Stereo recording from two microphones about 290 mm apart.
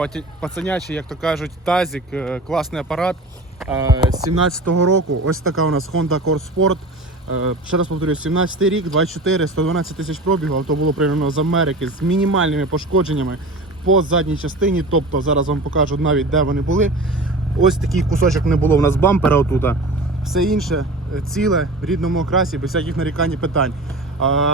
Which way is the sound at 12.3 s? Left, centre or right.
Right.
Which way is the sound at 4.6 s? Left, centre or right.
Right.